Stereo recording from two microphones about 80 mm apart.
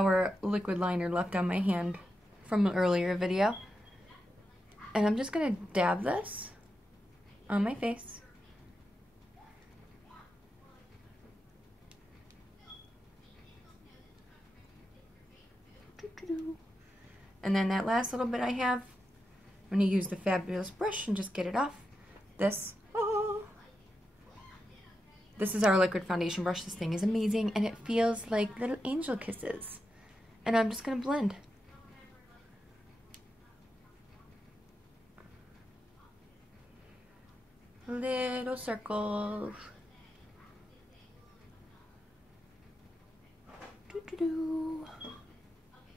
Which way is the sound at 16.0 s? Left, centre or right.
Centre.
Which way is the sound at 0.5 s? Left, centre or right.
Centre.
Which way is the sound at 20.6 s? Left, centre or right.
Centre.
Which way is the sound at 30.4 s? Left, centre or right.
Centre.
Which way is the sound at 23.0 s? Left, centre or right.
Right.